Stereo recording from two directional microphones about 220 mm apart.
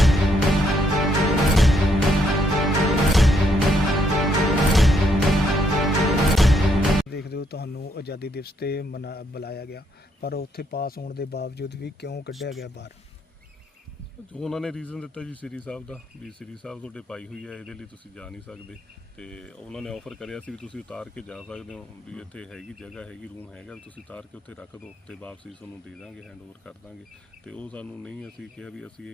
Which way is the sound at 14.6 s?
5° left (ahead or behind).